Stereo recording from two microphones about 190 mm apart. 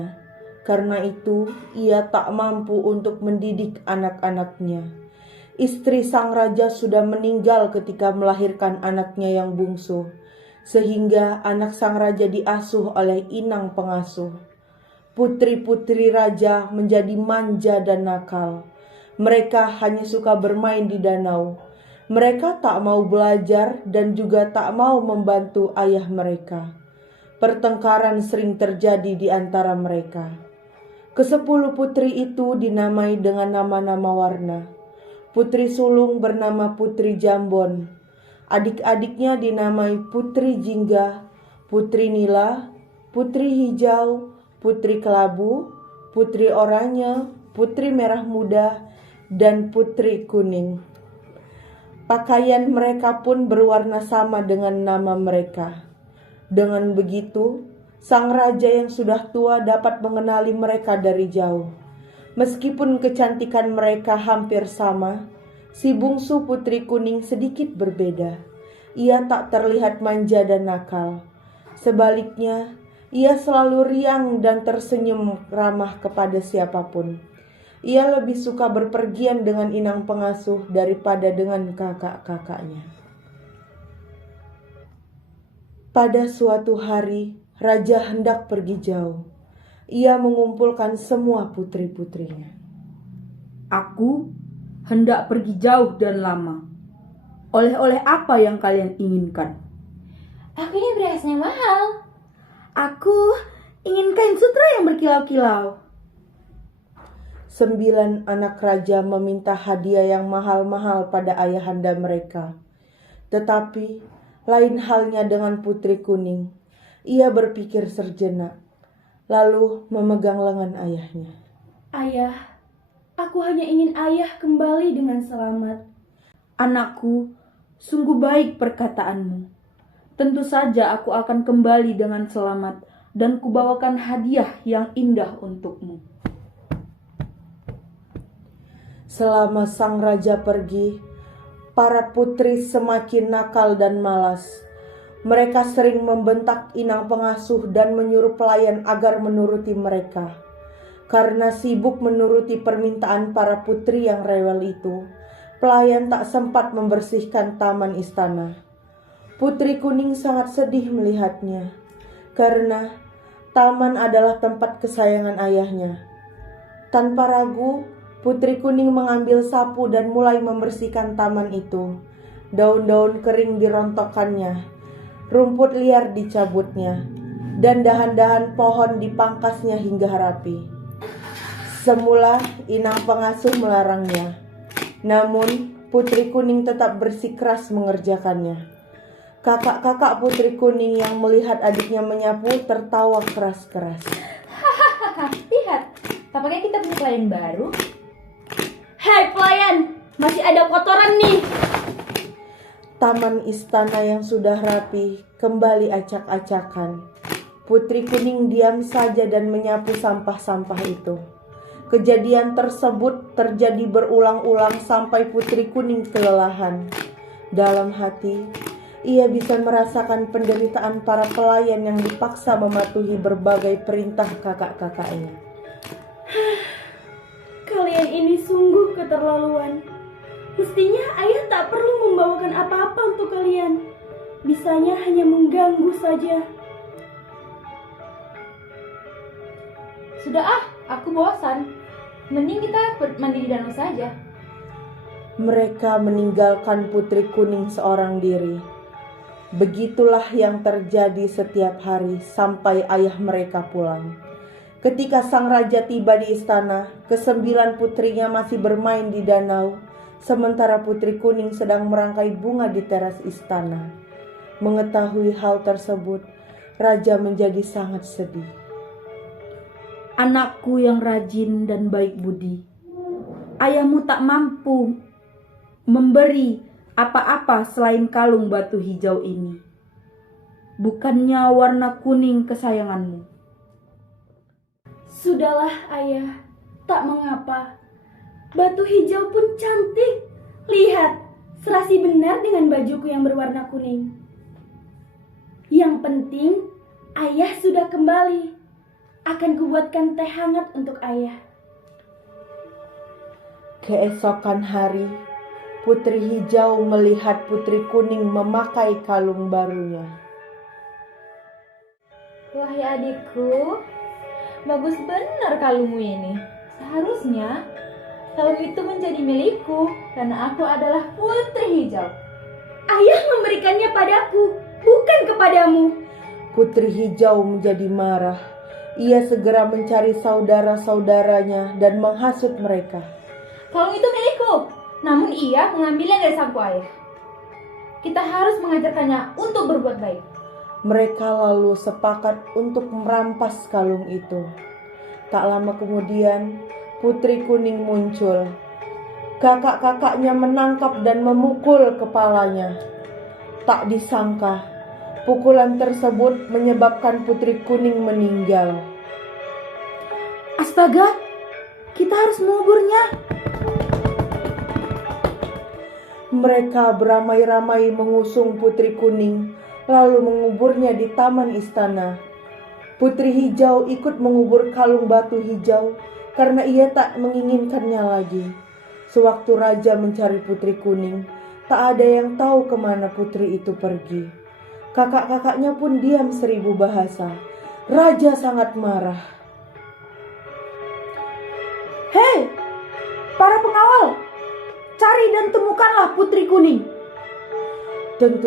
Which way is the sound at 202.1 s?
15° left (ahead or behind).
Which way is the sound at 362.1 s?
20° left (ahead or behind).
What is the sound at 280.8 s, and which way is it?
Speech, 25° left (ahead or behind).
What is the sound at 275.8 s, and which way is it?
Speech, 25° left (ahead or behind).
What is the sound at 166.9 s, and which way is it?
Speech, 30° right (ahead or behind).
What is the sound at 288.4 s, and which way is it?
A child's voice, 40° left (ahead or behind).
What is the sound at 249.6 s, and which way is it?
A woman's voice, 30° right (ahead or behind).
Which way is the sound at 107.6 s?
30° right (ahead or behind).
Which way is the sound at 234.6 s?
40° left (ahead or behind).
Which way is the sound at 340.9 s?
30° right (ahead or behind).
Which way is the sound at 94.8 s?
20° left (ahead or behind).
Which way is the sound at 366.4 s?
30° right (ahead or behind).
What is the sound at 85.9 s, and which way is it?
A woman's voice, 30° right (ahead or behind).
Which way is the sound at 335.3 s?
30° left (ahead or behind).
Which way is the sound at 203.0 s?
30° right (ahead or behind).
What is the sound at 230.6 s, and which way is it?
A woman's voice, 40° left (ahead or behind).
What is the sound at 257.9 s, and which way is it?
Speech, 30° right (ahead or behind).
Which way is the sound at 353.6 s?
25° right (ahead or behind).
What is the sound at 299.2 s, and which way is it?
A child's voice, 40° left (ahead or behind).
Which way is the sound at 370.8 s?
30° right (ahead or behind).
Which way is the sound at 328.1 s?
30° right (ahead or behind).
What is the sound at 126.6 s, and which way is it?
A woman's voice, 25° left (ahead or behind).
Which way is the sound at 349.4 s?
25° right (ahead or behind).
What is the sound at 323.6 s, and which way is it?
A woman's voice, 40° left (ahead or behind).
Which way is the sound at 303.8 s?
25° right (ahead or behind).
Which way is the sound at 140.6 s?
30° right (ahead or behind).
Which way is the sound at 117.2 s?
30° right (ahead or behind).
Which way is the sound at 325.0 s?
40° left (ahead or behind).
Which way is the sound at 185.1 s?
30° right (ahead or behind).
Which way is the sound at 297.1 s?
40° left (ahead or behind).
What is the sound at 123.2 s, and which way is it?
A woman's voice, 40° left (ahead or behind).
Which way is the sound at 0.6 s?
30° right (ahead or behind).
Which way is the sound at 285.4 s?
40° left (ahead or behind).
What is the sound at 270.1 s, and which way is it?
Speech, 20° left (ahead or behind).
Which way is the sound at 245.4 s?
30° right (ahead or behind).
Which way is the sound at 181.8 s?
30° right (ahead or behind).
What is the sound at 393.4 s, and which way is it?
A woman's voice, 25° left (ahead or behind).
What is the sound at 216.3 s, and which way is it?
A woman's voice, 35° right (ahead or behind).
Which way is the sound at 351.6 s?
25° right (ahead or behind).